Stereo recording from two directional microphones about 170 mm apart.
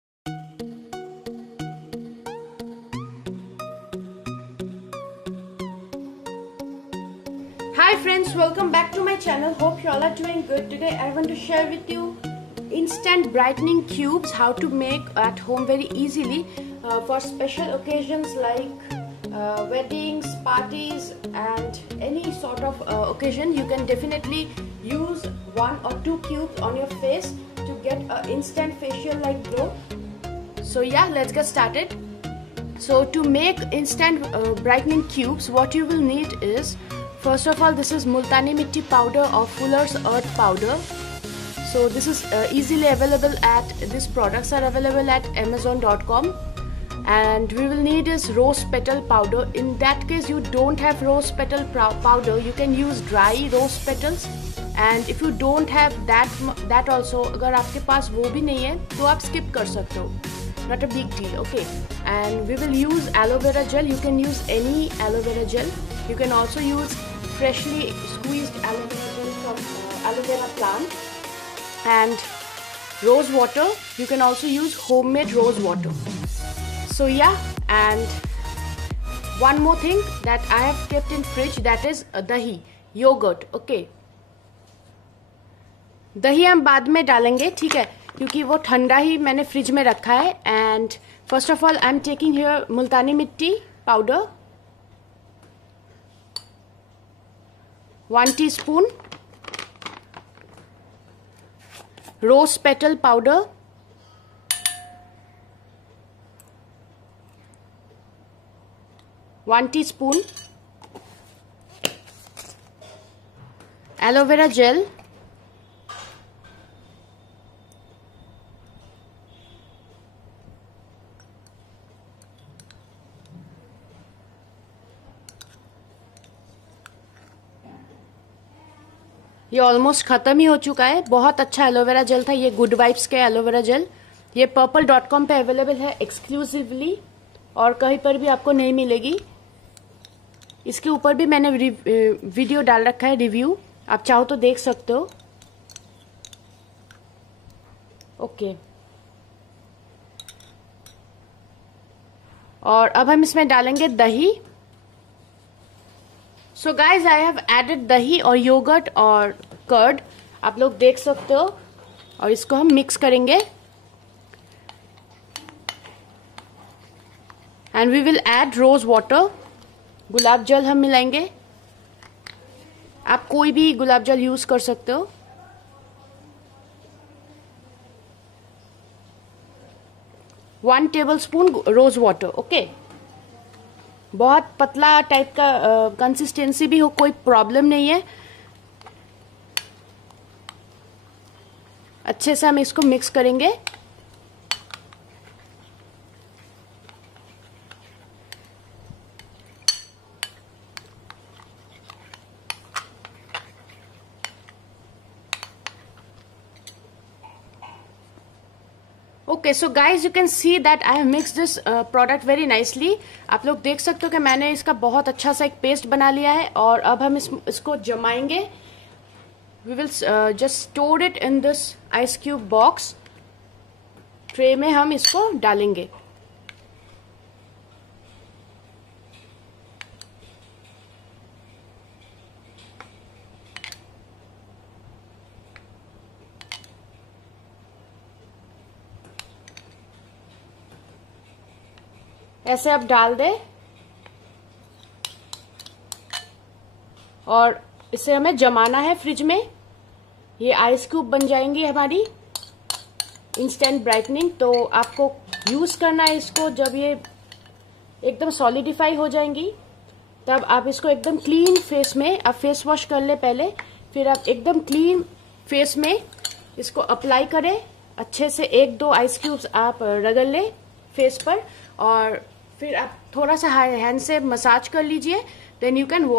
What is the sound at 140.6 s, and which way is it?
Speech, 40° left (ahead or behind).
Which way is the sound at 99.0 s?
20° left (ahead or behind).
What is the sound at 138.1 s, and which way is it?
A woman's voice, 35° left (ahead or behind).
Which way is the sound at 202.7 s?
10° right (ahead or behind).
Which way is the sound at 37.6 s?
60° left (ahead or behind).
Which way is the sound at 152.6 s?
40° left (ahead or behind).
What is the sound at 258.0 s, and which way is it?
A woman's voice, 30° left (ahead or behind).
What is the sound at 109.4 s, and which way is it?
A woman's voice, 45° left (ahead or behind).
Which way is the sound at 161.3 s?
30° left (ahead or behind).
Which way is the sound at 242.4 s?
35° left (ahead or behind).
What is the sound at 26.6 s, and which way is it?
A woman's voice, 45° left (ahead or behind).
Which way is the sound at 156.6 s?
55° left (ahead or behind).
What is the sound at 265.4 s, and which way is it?
A woman's voice, 55° left (ahead or behind).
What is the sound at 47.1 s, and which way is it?
Speech, 65° left (ahead or behind).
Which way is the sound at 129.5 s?
45° left (ahead or behind).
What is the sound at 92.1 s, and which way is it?
A woman's voice, 45° left (ahead or behind).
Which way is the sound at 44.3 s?
65° left (ahead or behind).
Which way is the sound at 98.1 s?
50° left (ahead or behind).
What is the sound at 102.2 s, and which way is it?
Speech, 50° left (ahead or behind).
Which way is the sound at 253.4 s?
35° left (ahead or behind).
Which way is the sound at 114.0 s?
55° left (ahead or behind).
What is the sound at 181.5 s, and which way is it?
A woman's voice, 55° left (ahead or behind).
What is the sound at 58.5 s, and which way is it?
Speech, 65° left (ahead or behind).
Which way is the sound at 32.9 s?
55° left (ahead or behind).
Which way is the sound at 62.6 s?
Centre (ahead or behind).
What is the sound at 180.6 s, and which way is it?
A woman's voice, 50° left (ahead or behind).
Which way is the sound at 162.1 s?
50° left (ahead or behind).